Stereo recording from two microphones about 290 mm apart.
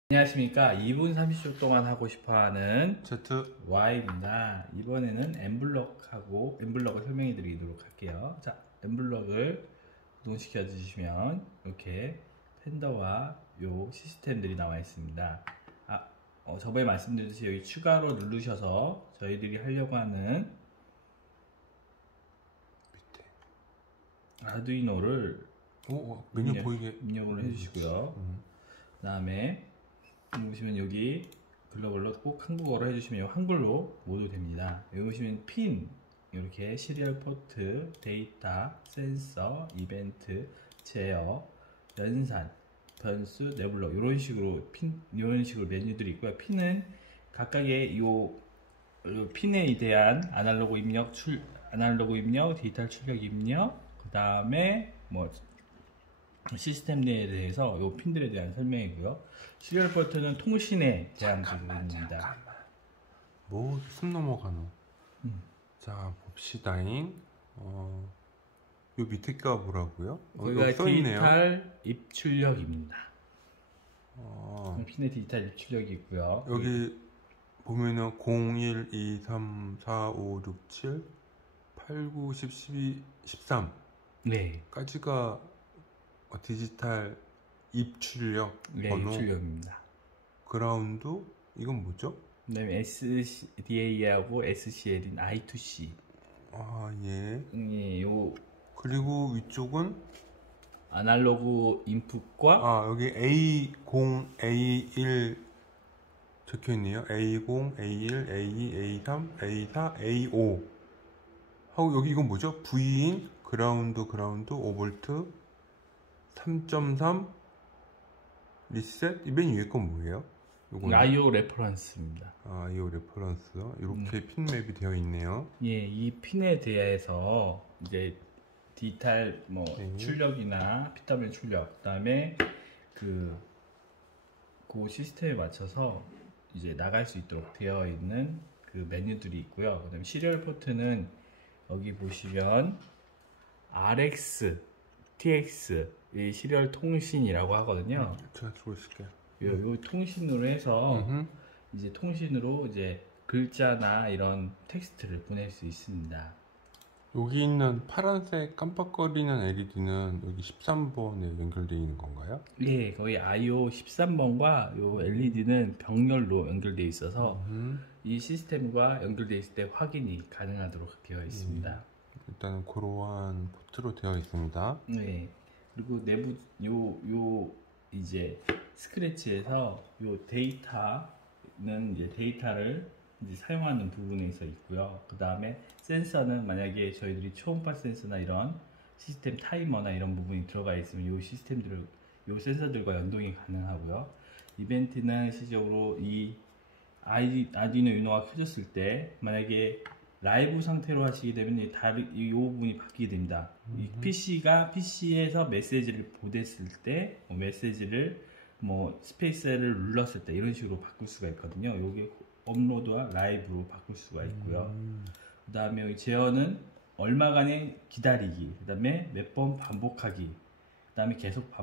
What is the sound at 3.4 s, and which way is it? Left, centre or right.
Speech, right.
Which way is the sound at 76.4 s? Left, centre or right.
Centre.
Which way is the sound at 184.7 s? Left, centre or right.
Right.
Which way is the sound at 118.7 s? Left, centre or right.
Centre.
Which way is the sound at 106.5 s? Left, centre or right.
Centre.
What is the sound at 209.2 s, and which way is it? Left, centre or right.
Speech, right.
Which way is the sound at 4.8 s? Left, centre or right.
Right.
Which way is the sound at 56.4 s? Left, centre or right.
Right.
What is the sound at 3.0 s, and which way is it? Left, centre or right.
Speech, centre.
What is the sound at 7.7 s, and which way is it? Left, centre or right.
Speech, right.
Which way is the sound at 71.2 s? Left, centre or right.
Right.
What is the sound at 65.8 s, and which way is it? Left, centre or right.
Speech, centre.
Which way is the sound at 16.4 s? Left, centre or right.
Right.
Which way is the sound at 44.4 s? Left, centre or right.
Right.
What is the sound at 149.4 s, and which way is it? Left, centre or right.
Speech, right.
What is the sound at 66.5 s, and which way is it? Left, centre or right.
Speech, centre.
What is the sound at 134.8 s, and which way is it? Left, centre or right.
Speech, right.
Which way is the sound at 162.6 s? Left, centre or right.
Right.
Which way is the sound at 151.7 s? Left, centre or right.
Right.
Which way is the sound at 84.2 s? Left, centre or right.
Right.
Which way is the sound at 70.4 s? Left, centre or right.
Right.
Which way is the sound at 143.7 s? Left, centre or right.
Right.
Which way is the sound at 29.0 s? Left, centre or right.
Right.